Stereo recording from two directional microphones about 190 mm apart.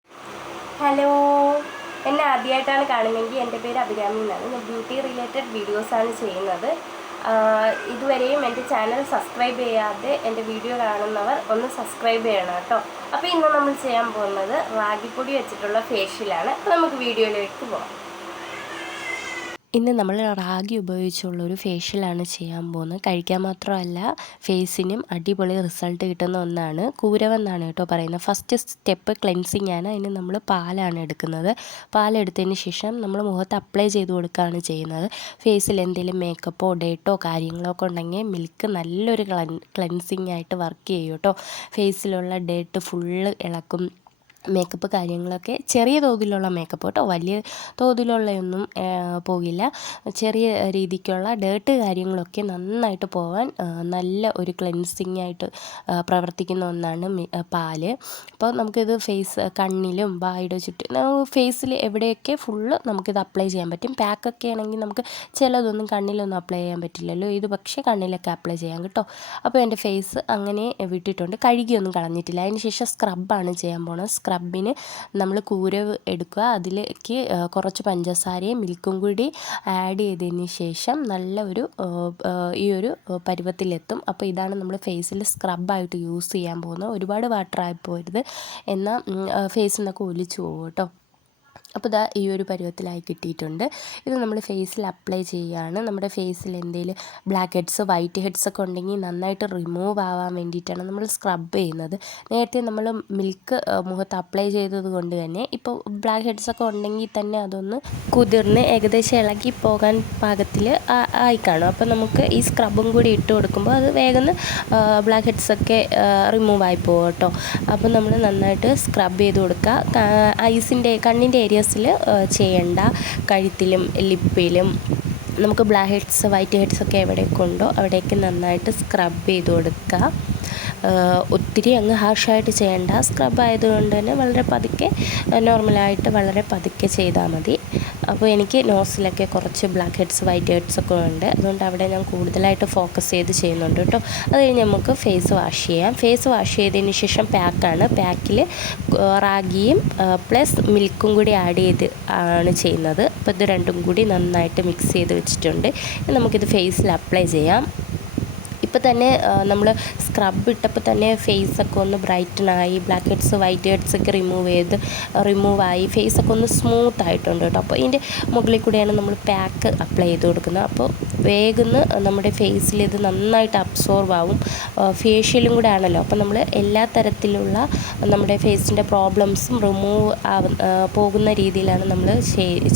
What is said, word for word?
Hello, എന്നെ ആദ്യമായിട്ടാണ് കാണുന്നതെങ്കിൽ എൻ്റെ പേര് അഭിരാമി എന്നാണ്. ഞാൻ ബ്യൂട്ടി റിലേറ്റഡ് വീഡിയോസാണ് ചെയ്യുന്നത്. ഇതുവരെയും എൻ്റെ ചാനൽ സബ്സ്ക്രൈബ് ചെയ്യാതെ എൻ്റെ വീഡിയോ കാണുന്നവർ ഒന്ന് സബ്സ്ക്രൈബ് ചെയ്യണം കേട്ടോ. അപ്പോൾ ഇന്ന് നമ്മൾ ചെയ്യാൻ പോകുന്നത് റാഗിപ്പൊടി വെച്ചിട്ടുള്ള ഫേഷ്യലാണ്. അപ്പോൾ നമുക്ക് വീഡിയോയിലേക്ക് പോകാം. ഇന്ന് നമ്മൾ റാഗി ഉപയോഗിച്ചുള്ളൊരു ഫേഷ്യലാണ് ചെയ്യാൻ പോകുന്നത്. കഴിക്കാൻ മാത്രമല്ല, ഫേസിനും അടിപൊളി റിസൾട്ട് കിട്ടുന്ന ഒന്നാണ്. കൂരവെന്നാണ് കേട്ടോ പറയുന്നത്. ഫസ്റ്റ് സ്റ്റെപ്പ് ക്ലെൻസിങ് ആണ്. അതിന് നമ്മൾ പാലാണ് എടുക്കുന്നത്. പാലെടുത്തതിന് ശേഷം നമ്മൾ മുഖത്ത് അപ്ലൈ ചെയ്ത് കൊടുക്കുകയാണ് ചെയ്യുന്നത്. ഫേസിൽ എന്തെങ്കിലും മേക്കപ്പോ ഡേട്ടോ കാര്യങ്ങളൊക്കെ ഉണ്ടെങ്കിൽ മിൽക്ക് നല്ലൊരു ക്ലെൻസിങ് ആയിട്ട് വർക്ക് ചെയ്യും കേട്ടോ. ഫേസിലുള്ള ഡേട്ട് ഫുള്ള് ഇളക്കും. മേക്കപ്പ് കാര്യങ്ങളൊക്കെ ചെറിയ തോതിലുള്ള മേക്കപ്പ് കേട്ടോ, വലിയ തോതിലുള്ളതൊന്നും പോകില്ല. ചെറിയ രീതിക്കുള്ള ഡേർട്ട് കാര്യങ്ങളൊക്കെ നന്നായിട്ട് പോകാൻ നല്ല ഒരു ക്ലെൻസിങ് ആയിട്ട് പ്രവർത്തിക്കുന്ന ഒന്നാണ് പാല്. അപ്പോൾ നമുക്കിത് ഫേസ് കണ്ണിലും വായുടെ ചുറ്റും ഫേസിൽ എവിടെയൊക്കെ ഫുള്ള് നമുക്കിത് അപ്ലൈ ചെയ്യാൻ പറ്റും. പാക്കൊക്കെ ആണെങ്കിൽ നമുക്ക് ചിലതൊന്നും കണ്ണിലൊന്നും അപ്ലൈ ചെയ്യാൻ പറ്റില്ലല്ലോ. ഇത് പക്ഷേ കണ്ണിലൊക്കെ അപ്ലൈ ചെയ്യാം കേട്ടോ. അപ്പോൾ എൻ്റെ ഫേസ് അങ്ങനെ വിട്ടിട്ടുണ്ട്, കഴുകിയൊന്നും കളഞ്ഞിട്ടില്ല. അതിന് ശേഷം സ്ക്രബാണ് ചെയ്യാൻ പോകുന്നത്. സ്ക്രബിന് നമ്മൾ കൂരവ് എടുക്കുക, അതിലേക്ക് കുറച്ച് പഞ്ചസാരയും മിൽക്കും കൂടി ആഡ് ചെയ്തതിന് ശേഷം നല്ല ഒരു ഈ ഒരു പരുവത്തിലെത്തും. അപ്പോൾ ഇതാണ് നമ്മൾ ഫേസിൽ സ്ക്രബായിട്ട് യൂസ് ചെയ്യാൻ പോകുന്നത്. ഒരുപാട് വാട്ടർ ആയി പോരുത്, എന്നാൽ ഫേസിൽ നിന്നൊക്കെ ഒലിച്ചു പോകും കേട്ടോ. അപ്പോൾ ഇതാ ഈ ഒരു പരുവത്തിലായി കിട്ടിയിട്ടുണ്ട്. ഇത് നമ്മൾ ഫേസിൽ അപ്ലൈ ചെയ്യുകയാണ്. നമ്മുടെ ഫേസിൽ എന്തെങ്കിലും ബ്ലാക്ക് ഹെഡ്സ് വൈറ്റ് ഹെഡ്സ് ഒക്കെ ഉണ്ടെങ്കിൽ നന്നായിട്ട് റിമൂവ് ആവാൻ വേണ്ടിയിട്ടാണ് നമ്മൾ സ്ക്രബ് ചെയ്യുന്നത്. നേരത്തെ നമ്മൾ മിൽക്ക് മുഖത്ത് അപ്ലൈ ചെയ്തത് കൊണ്ട് തന്നെ ഇപ്പോൾ ബ്ലാക്ക് ഹെഡ്സ് ഒക്കെ ഉണ്ടെങ്കിൽ തന്നെ അതൊന്ന് കുതിർന്ന് ഏകദേശം ഇളകി പോകാൻ പാകത്തിൽ ആയി കാണും. അപ്പോൾ നമുക്ക് ഈ സ്ക്രബും കൂടി ഇട്ട് കൊടുക്കുമ്പോൾ അത് വേഗം ബ്ലാക്ക് ഹെഡ്സൊക്കെ റിമൂവ് ആയി പോകും കേട്ടോ. അപ്പോൾ നമ്മൾ നന്നായിട്ട് സ്ക്രബ് ചെയ്ത് കൊടുക്കുക. ഐസിൻ്റെ കണ്ണിൻ്റെ ഏരിയ ചെയ്യേണ്ട, കഴുത്തിലും ലിപ്പിലും നമുക്ക് ബ്ലാക്ക് ഹെഡ്സ് വൈറ്റ് ഹെഡ്സ് ഒക്കെ എവിടെയൊക്കെ ഉണ്ടോ അവിടേക്ക് നന്നായിട്ട് സ്ക്രബ് ചെയ്ത് കൊടുക്കുക. ഒത്തിരി അങ്ങ് ഹാർഷായിട്ട് ചെയ്യേണ്ട. സ്ക്രബ് ആയതുകൊണ്ട് തന്നെ വളരെ പതുക്കെ നോർമലായിട്ട് വളരെ പതുക്കെ ചെയ്താൽ മതി. അപ്പോൾ എനിക്ക് നോസിലൊക്കെ കുറച്ച് ബ്ലാക്ക് ഹെഡ്സ് വൈറ്റ് ഹെഡ്സ് ഒക്കെ ഉണ്ട്, അതുകൊണ്ട് അവിടെ ഞാൻ കൂടുതലായിട്ട് ഫോക്കസ് ചെയ്ത് ചെയ്യുന്നുണ്ട് കേട്ടോ. അത് കഴിഞ്ഞ് നമുക്ക് ഫേസ് വാഷ് ചെയ്യാം. ഫേസ് വാഷ് ചെയ്തതിന് ശേഷം പാക്കാണ്. പാക്കിൽ റാഗിയും പ്ലസ് മിൽക്കും കൂടി ആഡ് ചെയ്ത് ആണ് ചെയ്യുന്നത്. അപ്പോൾ ഇത് രണ്ടും കൂടി നന്നായിട്ട് മിക്സ് ചെയ്ത് വെച്ചിട്ടുണ്ട്. നമുക്കിത് ഫേസിൽ അപ്ലൈ ചെയ്യാം. ഇപ്പോൾ തന്നെ നമ്മൾ സ്ക്രബ് ഇട്ടപ്പോൾ തന്നെ ഫേസൊക്കെ ഒന്ന് ബ്രൈറ്റനായി, ബ്ലാക്ക് ഹെഡ്സ് വൈറ്റ് ഹെഡ്സ് ഒക്കെ റിമൂവ് ചെയ്ത് റിമൂവായി ഫേസൊക്കെ ഒന്ന് സ്മൂത്ത് ആയിട്ടുണ്ട് കേട്ടോ. അപ്പോൾ ഇതിൻ്റെ മുകളിൽ കൂടെയാണ് നമ്മൾ പാക്ക് അപ്ലൈ ചെയ്ത് കൊടുക്കുന്നത്. അപ്പോൾ വേഗം നമ്മുടെ ഫേസിൽ ഇത് നന്നായിട്ട് അബ്സോർവ് ആവും. ഫേഷ്യലും കൂടെ ആണല്ലോ, അപ്പോൾ നമ്മൾ എല്ലാ തരത്തിലുള്ള നമ്മുടെ ഫേസിൻ്റെ പ്രോബ്ലംസും റിമൂവ് ആവുന്ന പോകുന്ന രീതിയിലാണ് നമ്മൾ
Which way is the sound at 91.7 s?
25° left (ahead or behind).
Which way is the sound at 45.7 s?
35° left (ahead or behind).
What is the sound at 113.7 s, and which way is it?
Speech, 45° left (ahead or behind).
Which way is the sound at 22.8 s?
35° left (ahead or behind).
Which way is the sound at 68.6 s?
30° left (ahead or behind).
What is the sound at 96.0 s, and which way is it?
A woman's voice, 30° left (ahead or behind).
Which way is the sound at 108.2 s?
50° left (ahead or behind).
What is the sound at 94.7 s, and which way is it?
A woman's voice, 30° left (ahead or behind).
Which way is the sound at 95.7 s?
15° left (ahead or behind).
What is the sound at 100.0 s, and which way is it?
A woman's voice, 30° left (ahead or behind).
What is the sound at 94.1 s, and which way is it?
A woman's voice, 15° left (ahead or behind).